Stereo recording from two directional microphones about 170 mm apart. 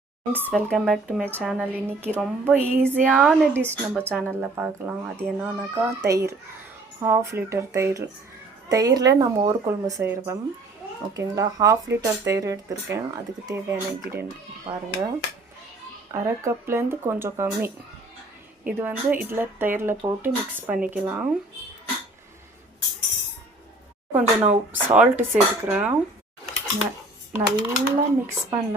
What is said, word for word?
Friends, welcome back to my channel. இன்றைக்கி ரொம்ப ஈஸியான டிஷ் நம்ம சேனலில் பார்க்கலாம். அது என்னன்னாக்கா தயிர். ஹாஃப் லிட்டர் தயிர் தயிரில் நம்ம ஒரு குழம்பு செய்கிறோம். ஓகேங்களா? ஹாஃப் லிட்டர் தயிர் எடுத்திருக்கேன். அதுக்கு தேவையான இன்க்ரீடியன்ட் பாருங்கள். அரை கப்லேருந்து கொஞ்சம் கம்மி. இது வந்து இதில் தயிரில் போட்டு மிக்ஸ் பண்ணிக்கலாம். கொஞ்சம் நான் சால்ட்டு சேர்த்துக்கிறேன். நல்லா மிக்ஸ் பண்ண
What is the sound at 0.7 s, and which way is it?
Speech, centre (ahead or behind).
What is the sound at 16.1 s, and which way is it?
Speech, 15° right (ahead or behind).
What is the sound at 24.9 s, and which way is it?
Speech, 10° right (ahead or behind).